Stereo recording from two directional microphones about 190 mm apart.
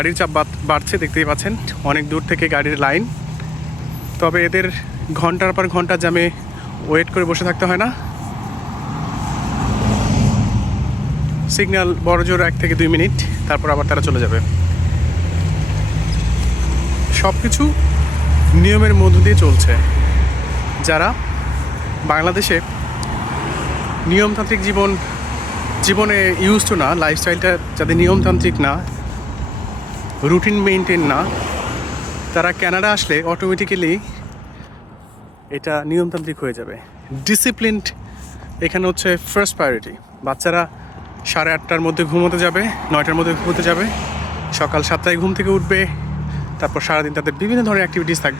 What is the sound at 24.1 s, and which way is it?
Speech, 20° right (ahead or behind).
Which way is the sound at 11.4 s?
15° right (ahead or behind).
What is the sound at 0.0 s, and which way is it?
Speech, 10° right (ahead or behind).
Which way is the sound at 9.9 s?
40° right (ahead or behind).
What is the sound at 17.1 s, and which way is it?
Speech, 15° right (ahead or behind).